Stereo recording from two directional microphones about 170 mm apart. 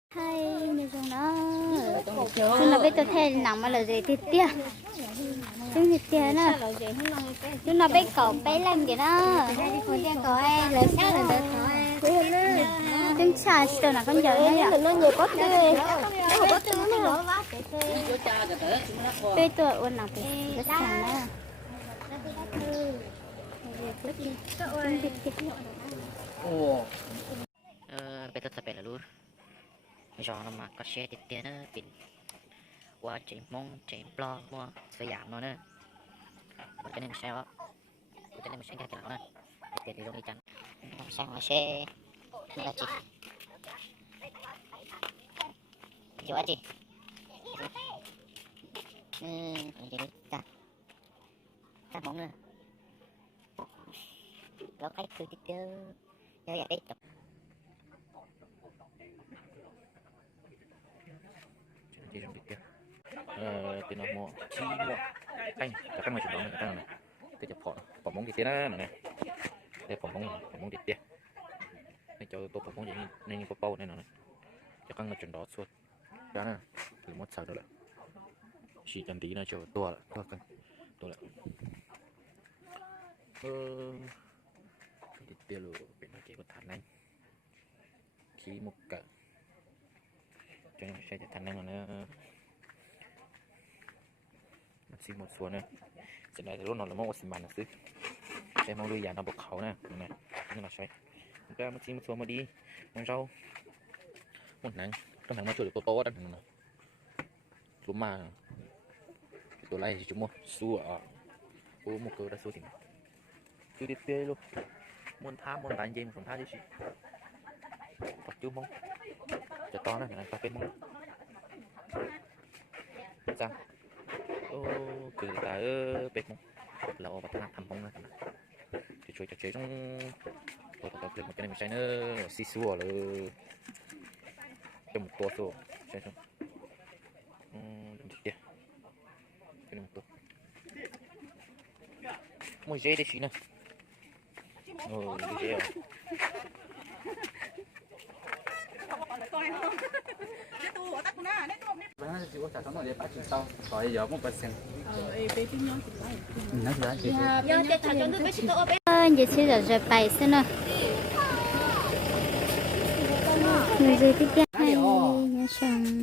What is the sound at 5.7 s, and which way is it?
Speech, 10° right (ahead or behind).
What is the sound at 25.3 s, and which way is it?
Speech, 5° right (ahead or behind).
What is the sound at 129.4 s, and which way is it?
Speech, 20° right (ahead or behind).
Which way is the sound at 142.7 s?
20° right (ahead or behind).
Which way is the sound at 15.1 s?
5° right (ahead or behind).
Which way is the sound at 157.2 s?
85° right.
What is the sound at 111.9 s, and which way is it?
Speech, 20° right (ahead or behind).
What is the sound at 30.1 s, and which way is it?
Speech, 15° right (ahead or behind).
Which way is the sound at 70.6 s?
10° right (ahead or behind).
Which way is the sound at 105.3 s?
35° right (ahead or behind).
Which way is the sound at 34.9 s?
15° right (ahead or behind).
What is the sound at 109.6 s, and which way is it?
Speech, 25° right (ahead or behind).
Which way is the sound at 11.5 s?
65° right (ahead or behind).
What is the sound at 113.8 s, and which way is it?
Speech, centre (ahead or behind).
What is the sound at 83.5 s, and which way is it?
Speech, 15° right (ahead or behind).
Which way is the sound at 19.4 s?
10° right (ahead or behind).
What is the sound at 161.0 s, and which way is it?
Vehicle, 45° left (ahead or behind).